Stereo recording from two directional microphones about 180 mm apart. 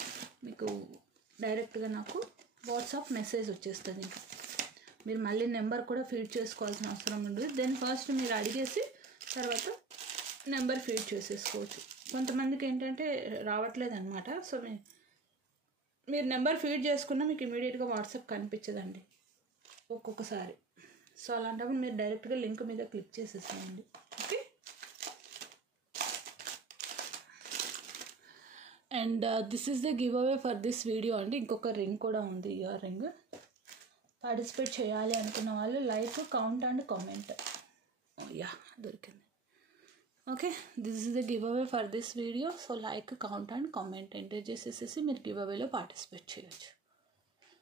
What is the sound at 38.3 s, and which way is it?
Speech, 65° right (ahead or behind).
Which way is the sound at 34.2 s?
75° right (ahead or behind).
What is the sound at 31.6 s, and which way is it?
A woman's voice, 60° right (ahead or behind).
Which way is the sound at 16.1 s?
40° right (ahead or behind).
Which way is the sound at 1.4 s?
60° right (ahead or behind).